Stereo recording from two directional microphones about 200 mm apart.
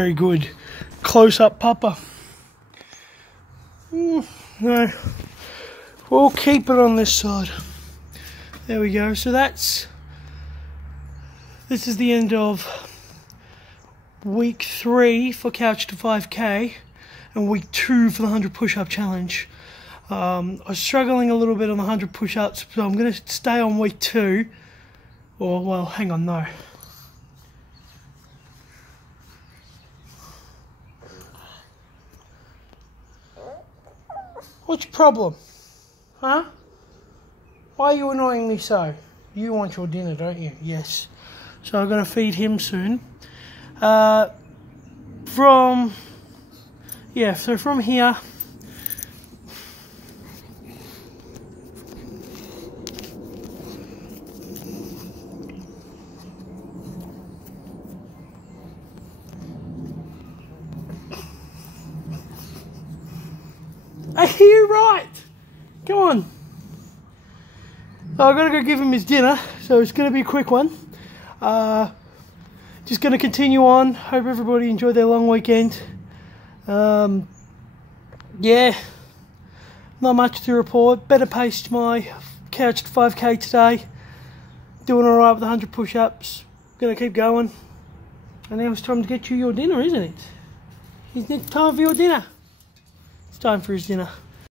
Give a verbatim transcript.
Very good close-up pupper. Mm, no, we'll keep it on this side. There we go. So that's this is the end of week three for Couch to five K and week two for the one hundred push-up challenge. Um, I was struggling a little bit on the one hundred push-ups, so I'm going to stay on week two. Or, well, hang on, no. What's your problem? Huh? Why are you annoying me so? You want your dinner, don't you? Yes. So I'm going to feed him soon. Uh, from... Yeah, so from here... Are you right? Come on. So I've got to go give him his dinner, so it's going to be a quick one. Uh, just going to continue on. Hope everybody enjoyed their long weekend. Um, yeah, not much to report. Better paced my Couch to five K today. Doing alright with the one hundred push-ups. Going to keep going. And now it's time to get you your dinner, isn't it? Isn't it time for your dinner? Time for his dinner.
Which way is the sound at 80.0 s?
5° left (ahead or behind).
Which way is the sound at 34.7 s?
25° left (ahead or behind).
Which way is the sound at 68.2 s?
10° left (ahead or behind).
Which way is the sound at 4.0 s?
5° right (ahead or behind).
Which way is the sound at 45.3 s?
5° left (ahead or behind).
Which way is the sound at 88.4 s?
10° left (ahead or behind).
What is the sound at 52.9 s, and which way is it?
Writing, 30° left (ahead or behind).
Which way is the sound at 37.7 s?
20° left (ahead or behind).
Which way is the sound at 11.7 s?
Centre (ahead or behind).